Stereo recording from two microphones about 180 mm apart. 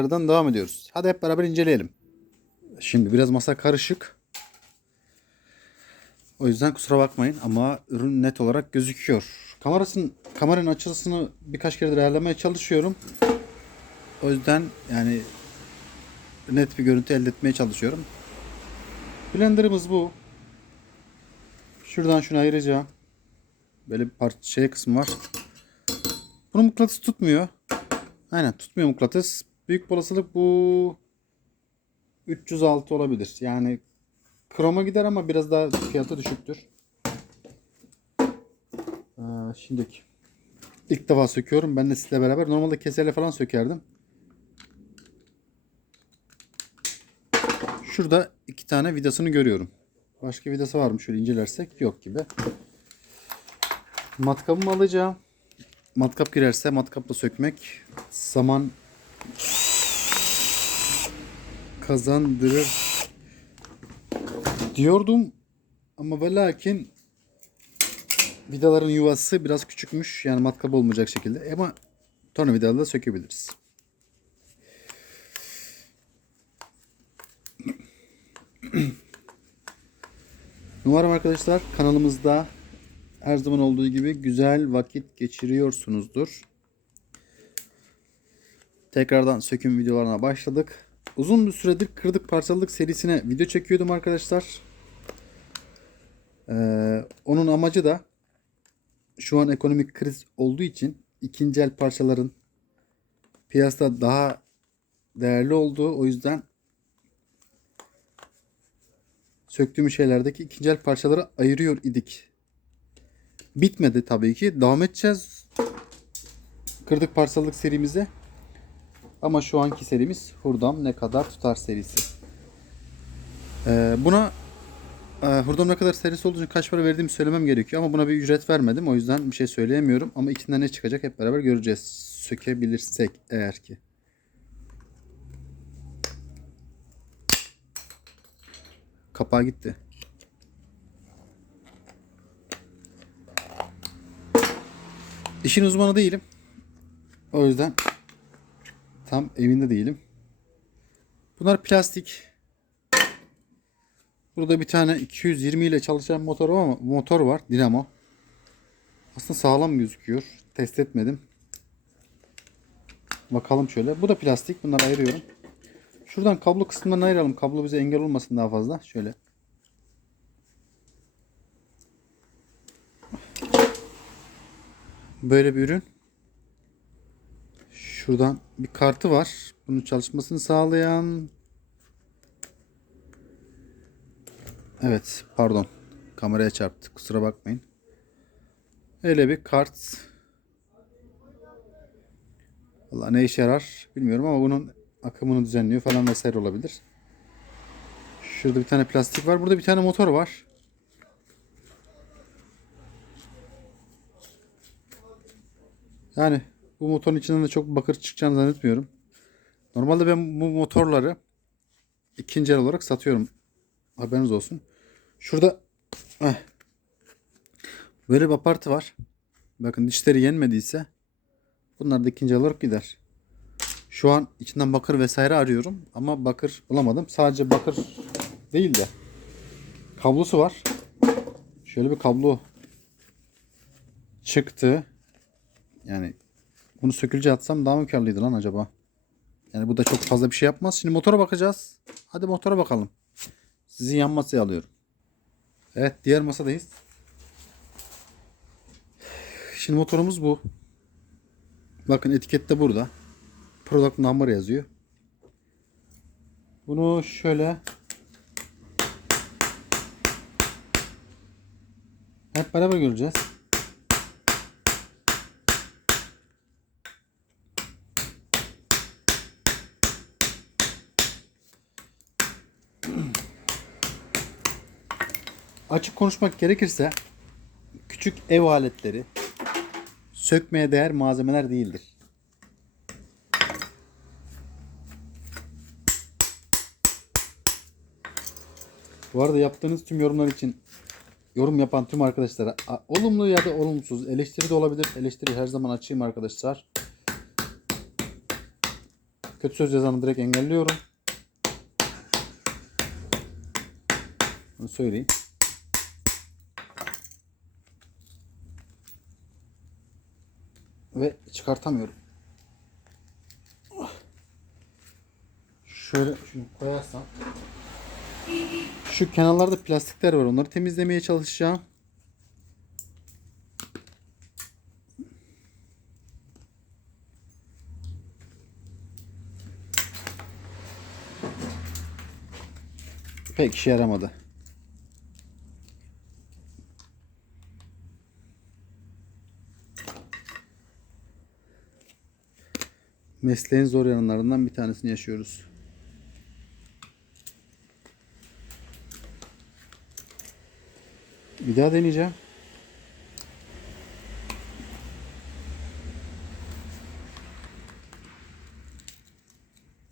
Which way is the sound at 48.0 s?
55° left (ahead or behind).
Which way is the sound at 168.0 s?
45° left (ahead or behind).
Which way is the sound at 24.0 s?
50° left (ahead or behind).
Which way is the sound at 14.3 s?
55° left (ahead or behind).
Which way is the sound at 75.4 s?
50° left (ahead or behind).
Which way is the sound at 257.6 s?
Centre (ahead or behind).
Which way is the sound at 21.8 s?
45° left (ahead or behind).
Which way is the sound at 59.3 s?
40° left (ahead or behind).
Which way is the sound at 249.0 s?
50° left (ahead or behind).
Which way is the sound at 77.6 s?
45° left (ahead or behind).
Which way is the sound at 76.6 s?
10° left (ahead or behind).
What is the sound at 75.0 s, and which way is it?
Tick-tock, 45° left (ahead or behind).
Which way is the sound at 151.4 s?
55° left (ahead or behind).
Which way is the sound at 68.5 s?
30° left (ahead or behind).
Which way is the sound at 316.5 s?
35° left (ahead or behind).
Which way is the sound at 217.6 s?
50° left (ahead or behind).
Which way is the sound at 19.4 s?
45° left (ahead or behind).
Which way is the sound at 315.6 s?
45° left (ahead or behind).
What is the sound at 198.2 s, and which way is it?
Speech, 50° left (ahead or behind).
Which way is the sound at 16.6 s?
55° left (ahead or behind).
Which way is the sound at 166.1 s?
45° left (ahead or behind).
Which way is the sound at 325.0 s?
50° left (ahead or behind).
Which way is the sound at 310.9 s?
30° left (ahead or behind).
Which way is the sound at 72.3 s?
50° left (ahead or behind).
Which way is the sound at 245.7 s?
60° left (ahead or behind).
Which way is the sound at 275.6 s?
35° left (ahead or behind).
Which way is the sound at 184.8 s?
50° left (ahead or behind).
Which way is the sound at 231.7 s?
40° left (ahead or behind).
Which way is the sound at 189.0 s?
50° left (ahead or behind).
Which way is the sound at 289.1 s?
40° left (ahead or behind).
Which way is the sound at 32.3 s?
40° left (ahead or behind).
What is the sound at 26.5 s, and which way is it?
Speech, 50° left (ahead or behind).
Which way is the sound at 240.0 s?
55° left (ahead or behind).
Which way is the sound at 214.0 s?
50° left (ahead or behind).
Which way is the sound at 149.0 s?
50° left (ahead or behind).